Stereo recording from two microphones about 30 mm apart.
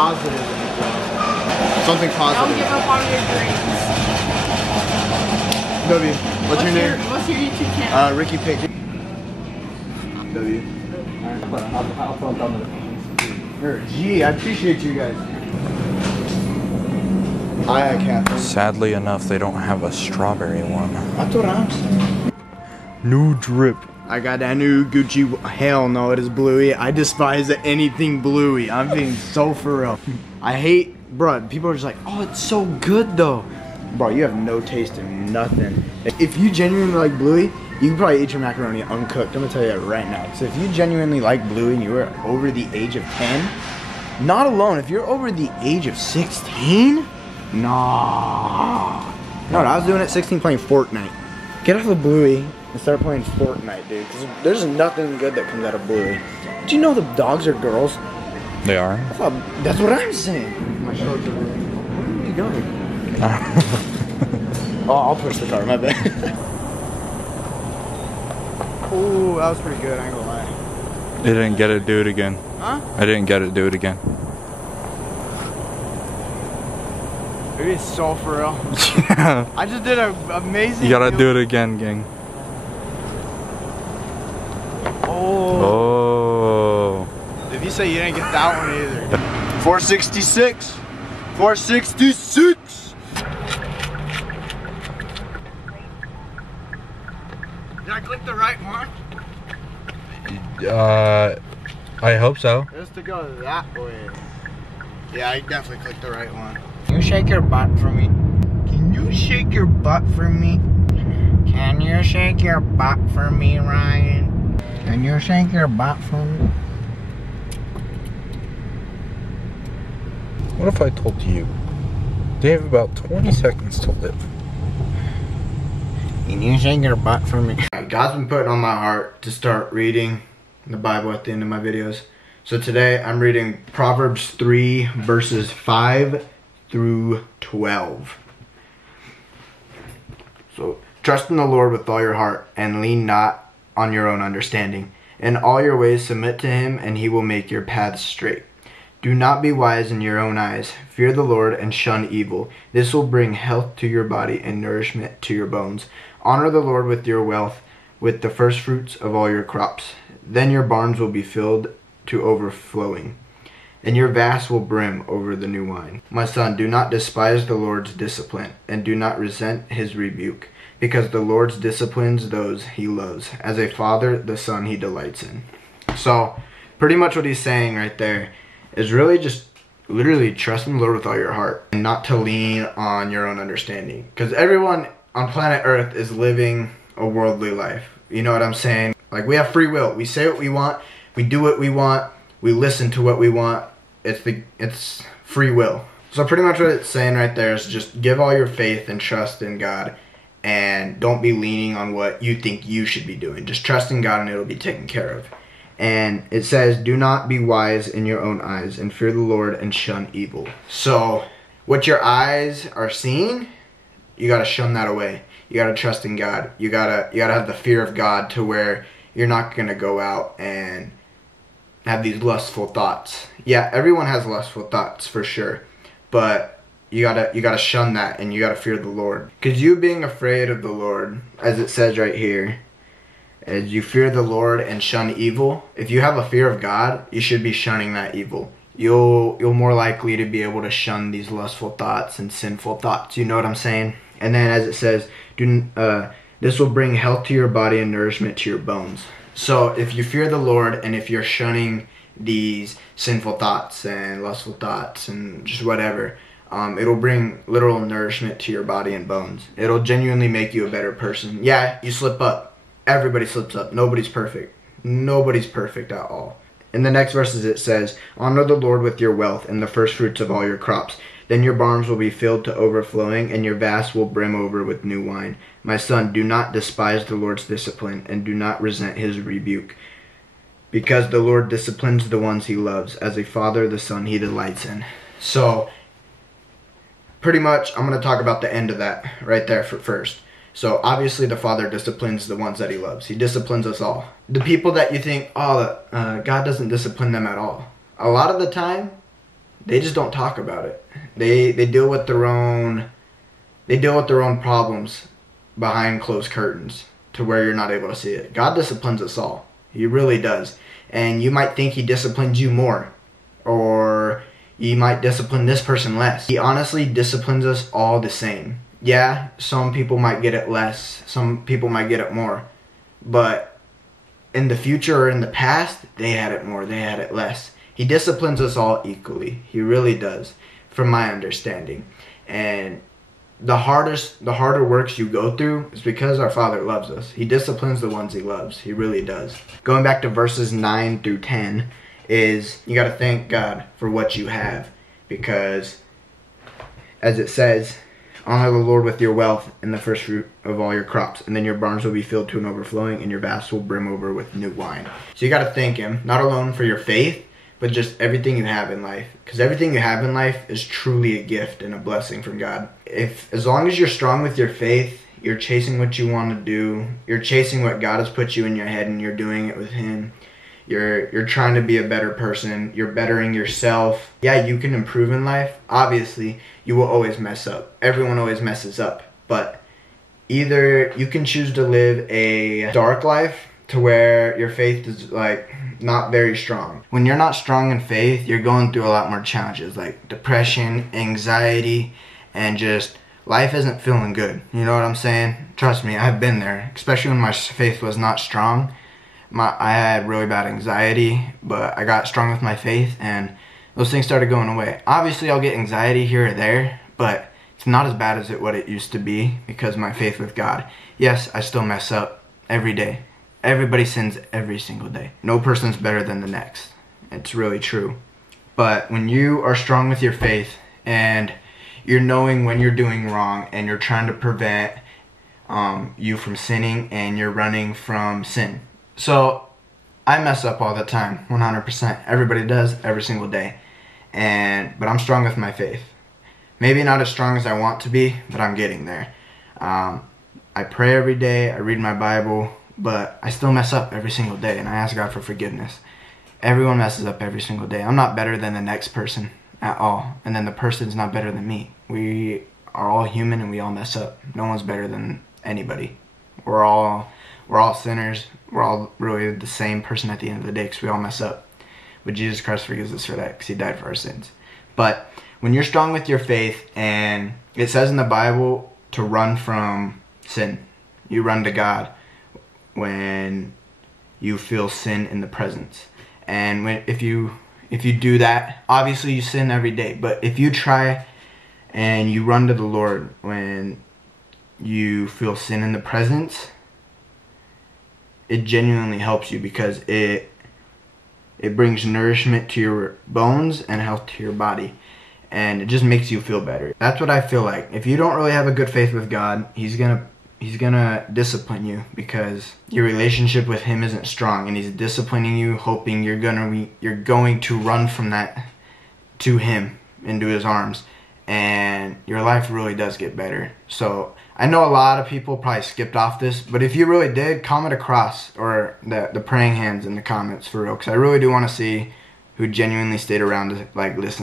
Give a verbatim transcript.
Positive in it, though. Something positive. Don't give up on your dreams. W, what's, what's your name? Your, what's your YouTube channel? Uh, Ricky Page. W. Alright, I'll, I'll put on top of it. Gee, I appreciate you guys. I can't. Sadly enough, they don't have a strawberry one. That's what I'm saying. New drip. I got that new Gucci. Hell no, it is bluey. I despise anything bluey. I'm being so for real. I hate, bro. People are just like, oh, it's so good though. Bro, you have no taste in nothing. If you genuinely like bluey, you can probably eat your macaroni uncooked. I'm gonna tell you that right now. So if you genuinely like bluey and you are over the age of ten, not alone, if you're over the age of sixteen, nah. No, I was doing it sixteen playing Fortnite. Get off of bluey and start playing Fortnite, dude. Cause there's nothing good that comes out of bluey. Do you know the dogs are girls? They are? I thought, that's what I'm saying. My shorts are really... Where are you going? Oh, I'll push the car, my bad. Oh, that was pretty good, I ain't gonna lie. It didn't get it, do it again. Huh? I didn't get it, do it again. It is so for real. Yeah. I just did an amazing. You gotta do it again, gang. Oh. Oh. If you say you didn't get that one either. four sixty-six. four sixty-six. Did I click the right one? Uh, I hope so. Just to go that way. Yeah, I definitely clicked the right one. Can you shake your butt for me? Can you shake your butt for me? Can you shake your butt for me, Ryan? Can you shake your butt for me? What if I told you they have about twenty seconds to live? Can you shake your butt for me? God's been putting on my heart to start reading the Bible at the end of my videos. So today I'm reading Proverbs three verses five through twelve. So trust in the Lord with all your heart and lean not on your own understanding. In all your ways submit to him and he will make your paths straight. Do not be wise in your own eyes. Fear the Lord and shun evil. This will bring health to your body and nourishment to your bones. Honor the Lord with your wealth, with the first fruits of all your crops. Then your barns will be filled to overflowing, and your vats will brim over the new wine. My son, do not despise the Lord's discipline, and do not resent his rebuke, because the Lord disciplines those he loves. As a father, the son he delights in. So, pretty much what he's saying right there is really just literally trust in the Lord with all your heart, and not to lean on your own understanding. Because everyone on planet Earth is living a worldly life. You know what I'm saying? Like, we have free will. We say what we want. We do what we want. We listen to what we want. It's the it's free will. So pretty much what it's saying right there is just give all your faith and trust in God, and don't be leaning on what you think you should be doing. Just trust in God and it'll be taken care of. And it says, do not be wise in your own eyes, and fear the Lord and shun evil. So what your eyes are seeing, you gotta shun that away. You gotta trust in God. You gotta you gotta have the fear of God to where you're not gonna go out and have these lustful thoughts. Yeah, everyone has lustful thoughts for sure, but you gotta you gotta shun that, and you gotta fear the Lord. Because you being afraid of the Lord, as it says right here, as you fear the Lord and shun evil. If you have a fear of God, you should be shunning that evil. You'll you'll more likely to be able to shun these lustful thoughts and sinful thoughts. You know what I'm saying? And then as it says, do uh, this will bring health to your body and nourishment to your bones. So if you fear the Lord and if you're shunning these sinful thoughts and lustful thoughts and just whatever, um, it'll bring literal nourishment to your body and bones. It'll genuinely make you a better person. Yeah, you slip up. Everybody slips up. Nobody's perfect. Nobody's perfect at all. In the next verses it says, honor the Lord with your wealth and the first fruits of all your crops. Then your barns will be filled to overflowing, and your vats will brim over with new wine. My son, do not despise the Lord's discipline, and do not resent his rebuke. because the Lord disciplines the ones he loves, as a father the son he delights in. So pretty much I'm going to talk about the end of that right there for first. So obviously the Father disciplines the ones that he loves. He disciplines us all. The people that you think, oh, uh, God doesn't discipline them at all. A lot of the time, they just don't talk about it. They they deal with their own they deal with their own problems behind closed curtains to where you're not able to see it. God disciplines us all. He really does. And you might think he disciplines you more, or you might discipline this person less. He honestly disciplines us all the same. Yeah, some people might get it less, some people might get it more, but in the future or in the past, they had it more, they had it less. He disciplines us all equally. He really does, from my understanding. And the hardest, the harder works you go through is because our Father loves us. He disciplines the ones he loves. He really does. Going back to verses nine through ten is, you got to thank God for what you have, because as it says, honor the Lord with your wealth and the first fruit of all your crops, and then your barns will be filled to an overflowing, and your vats will brim over with new wine. So you got to thank him, not alone for your faith, but just everything you have in life. Because everything you have in life is truly a gift and a blessing from God. If, as long as you're strong with your faith, you're chasing what you want to do, you're chasing what God has put you in your head, and you're doing it with him. You're, you're trying to be a better person. You're bettering yourself. Yeah, you can improve in life. Obviously, you will always mess up. Everyone always messes up. But either you can choose to live a dark life to where your faith is like not very strong. When you're not strong in faith, you're going through a lot more challenges like depression, anxiety, and just life isn't feeling good. You know what I'm saying? Trust me, I've been there. Especially when my faith was not strong. My, I had really bad anxiety, but I got strong with my faith, and those things started going away. Obviously, I'll get anxiety here or there, but it's not as bad as it what it used to be because of my faith with God. Yes, I still mess up every day. Everybody sins every single day. No person's better than the next. It's really true. But when you are strong with your faith, and you're knowing when you're doing wrong, and you're trying to prevent um, you from sinning, and you're running from sin. So, I mess up all the time, one hundred percent. Everybody does, every single day. And but I'm strong with my faith. Maybe not as strong as I want to be, but I'm getting there. Um, I pray every day, I read my Bible, but I still mess up every single day, and I ask God for forgiveness. Everyone messes up every single day. I'm not better than the next person at all, and then the person's not better than me. We are all human, and we all mess up. No one's better than anybody. We're all... We're all sinners. We're all really the same person at the end of the day because we all mess up. But Jesus Christ forgives us for that because he died for our sins. But when you're strong with your faith, and it says in the Bible to run from sin. You run to God when you feel sin in the presence. And when, if you if you do that, obviously you sin every day. But if you try and you run to the Lord when you feel sin in the presence, it genuinely helps you because it it brings nourishment to your bones and health to your body, and it just makes you feel better. That's what I feel like. If you don't really have a good faith with God, he's gonna he's gonna discipline you because your relationship with him isn't strong, and he's disciplining you hoping you're gonna be, you're going to run from that to him, into his arms, and your life really does get better. So I know a lot of people probably skipped off this, but if you really did, comment across or the, the praying hands in the comments for real, because I really do want to see who genuinely stayed around to like listen.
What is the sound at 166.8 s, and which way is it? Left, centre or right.
Speech, centre.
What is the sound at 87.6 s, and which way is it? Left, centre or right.
Speech, centre.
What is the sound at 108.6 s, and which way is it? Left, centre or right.
Vehicle, right.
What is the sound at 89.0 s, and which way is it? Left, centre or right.
Vehicle, centre.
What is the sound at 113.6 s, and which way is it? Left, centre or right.
Speech, right.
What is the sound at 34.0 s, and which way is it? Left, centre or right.
Speech, centre.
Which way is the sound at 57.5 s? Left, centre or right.
Centre.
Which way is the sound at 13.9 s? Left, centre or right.
Centre.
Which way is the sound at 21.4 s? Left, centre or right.
Centre.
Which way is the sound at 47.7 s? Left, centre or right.
Centre.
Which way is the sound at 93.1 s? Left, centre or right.
Centre.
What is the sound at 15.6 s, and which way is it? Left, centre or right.
Vehicle, centre.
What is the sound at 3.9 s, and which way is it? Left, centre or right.
Train, right.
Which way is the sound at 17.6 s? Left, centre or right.
Centre.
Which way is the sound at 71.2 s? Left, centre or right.
Centre.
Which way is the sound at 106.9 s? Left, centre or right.
Right.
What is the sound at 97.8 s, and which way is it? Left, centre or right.
Speech, centre.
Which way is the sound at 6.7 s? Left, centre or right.
Centre.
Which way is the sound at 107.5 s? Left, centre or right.
Right.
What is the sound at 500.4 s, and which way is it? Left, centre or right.
Speech, centre.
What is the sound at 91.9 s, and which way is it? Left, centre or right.
Speech, centre.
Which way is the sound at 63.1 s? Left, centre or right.
Left.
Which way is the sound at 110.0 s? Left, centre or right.
Right.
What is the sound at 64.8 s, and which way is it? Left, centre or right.
Speech, left.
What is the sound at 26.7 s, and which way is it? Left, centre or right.
Speech, centre.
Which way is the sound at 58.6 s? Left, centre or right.
Right.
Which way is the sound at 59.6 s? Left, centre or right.
Centre.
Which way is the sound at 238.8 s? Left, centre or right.
Centre.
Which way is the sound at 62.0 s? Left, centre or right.
Centre.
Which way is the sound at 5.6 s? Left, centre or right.
Right.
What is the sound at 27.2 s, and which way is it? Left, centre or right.
Speech, centre.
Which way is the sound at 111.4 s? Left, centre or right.
Right.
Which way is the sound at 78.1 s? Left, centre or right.
Right.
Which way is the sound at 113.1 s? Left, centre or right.
Right.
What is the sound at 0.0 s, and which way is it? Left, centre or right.
Vehicle, centre.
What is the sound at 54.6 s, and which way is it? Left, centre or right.
Speech, centre.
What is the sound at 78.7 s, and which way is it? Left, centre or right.
Speech, centre.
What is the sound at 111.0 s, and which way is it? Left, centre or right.
Vehicle, centre.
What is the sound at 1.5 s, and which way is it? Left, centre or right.
Vehicle, centre.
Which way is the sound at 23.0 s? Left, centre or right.
Left.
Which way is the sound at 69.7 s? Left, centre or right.
Centre.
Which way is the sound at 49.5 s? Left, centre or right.
Centre.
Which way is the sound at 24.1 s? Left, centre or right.
Centre.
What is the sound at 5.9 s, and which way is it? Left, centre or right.
Speech, right.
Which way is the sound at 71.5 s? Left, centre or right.
Centre.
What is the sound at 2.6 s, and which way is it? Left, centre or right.
Speech, centre.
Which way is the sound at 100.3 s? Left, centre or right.
Left.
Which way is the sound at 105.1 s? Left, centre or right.
Centre.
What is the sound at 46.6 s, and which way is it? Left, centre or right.
Speech, centre.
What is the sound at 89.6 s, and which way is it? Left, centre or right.
Speech, left.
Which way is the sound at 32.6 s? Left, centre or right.
Centre.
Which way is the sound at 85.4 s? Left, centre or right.
Centre.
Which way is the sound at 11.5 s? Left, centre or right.
Centre.